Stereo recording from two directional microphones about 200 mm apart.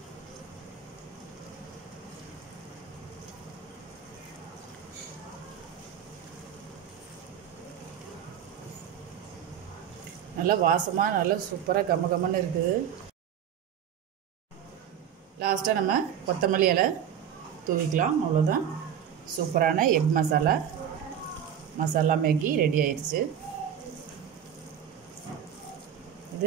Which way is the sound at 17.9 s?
40° right (ahead or behind).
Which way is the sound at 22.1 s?
45° right (ahead or behind).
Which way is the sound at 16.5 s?
45° right (ahead or behind).